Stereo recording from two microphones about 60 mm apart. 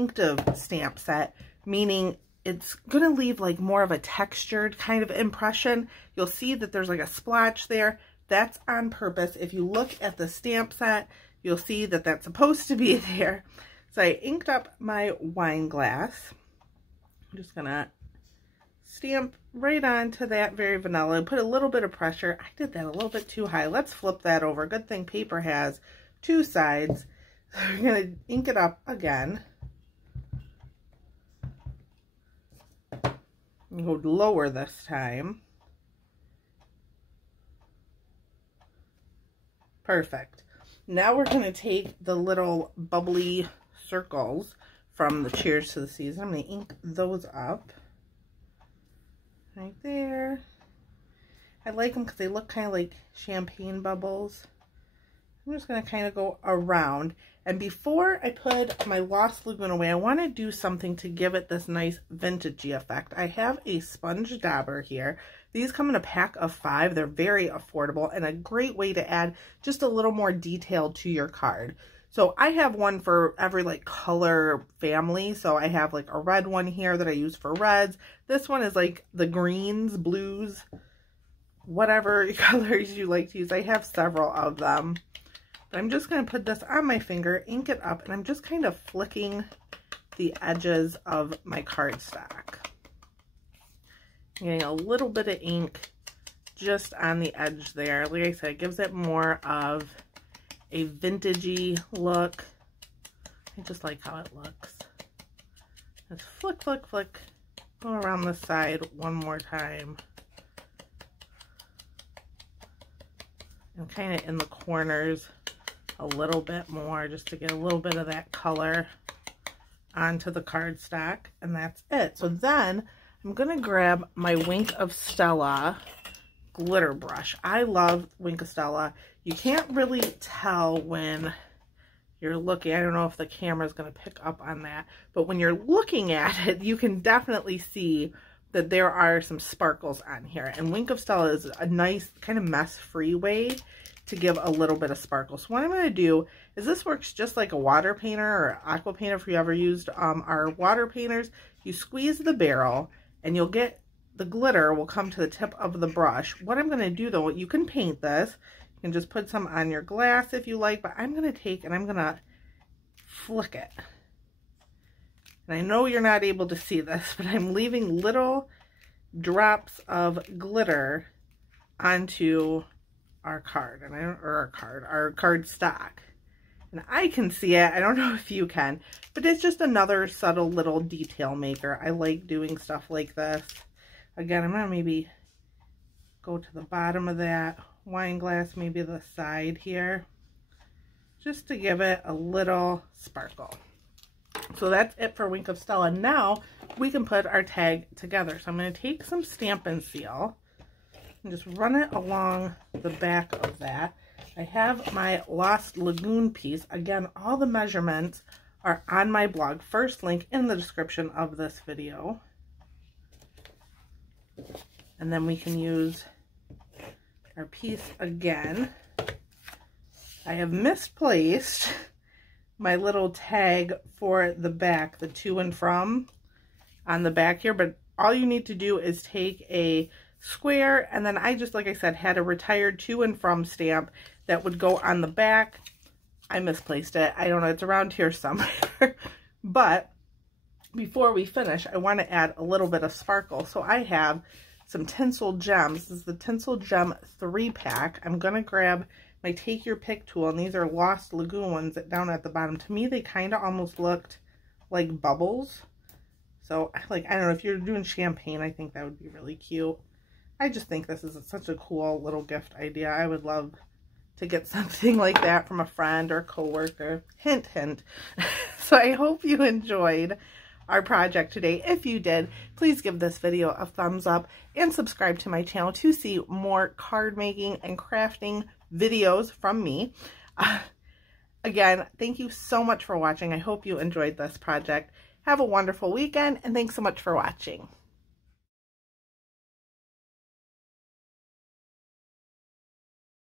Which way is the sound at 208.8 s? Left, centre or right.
Right.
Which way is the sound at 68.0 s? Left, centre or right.
Right.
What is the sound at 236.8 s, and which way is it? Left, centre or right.
Speech, right.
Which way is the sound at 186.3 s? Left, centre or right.
Right.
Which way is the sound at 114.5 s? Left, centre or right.
Right.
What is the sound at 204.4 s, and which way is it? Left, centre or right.
Speech, right.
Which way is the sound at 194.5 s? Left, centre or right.
Right.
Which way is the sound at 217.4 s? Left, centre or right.
Right.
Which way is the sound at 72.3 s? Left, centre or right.
Right.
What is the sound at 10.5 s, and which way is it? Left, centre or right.
Speech, right.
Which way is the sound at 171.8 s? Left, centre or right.
Right.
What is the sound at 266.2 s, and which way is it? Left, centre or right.
Speech, right.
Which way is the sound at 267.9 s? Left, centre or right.
Right.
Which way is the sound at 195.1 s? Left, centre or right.
Right.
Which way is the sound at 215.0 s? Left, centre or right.
Right.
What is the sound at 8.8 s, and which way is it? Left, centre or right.
Speech, right.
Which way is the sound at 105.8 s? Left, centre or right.
Right.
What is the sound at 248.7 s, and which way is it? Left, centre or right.
Speech, right.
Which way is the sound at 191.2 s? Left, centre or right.
Right.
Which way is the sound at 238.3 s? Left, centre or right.
Right.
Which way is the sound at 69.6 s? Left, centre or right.
Right.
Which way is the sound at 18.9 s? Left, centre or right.
Right.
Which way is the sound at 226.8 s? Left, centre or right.
Right.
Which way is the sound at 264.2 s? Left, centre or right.
Right.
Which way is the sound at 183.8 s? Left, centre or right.
Right.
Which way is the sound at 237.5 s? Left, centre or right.
Right.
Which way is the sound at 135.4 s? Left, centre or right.
Right.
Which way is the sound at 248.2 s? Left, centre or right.
Right.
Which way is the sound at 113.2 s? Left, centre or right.
Right.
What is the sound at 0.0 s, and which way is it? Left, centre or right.
Speech, right.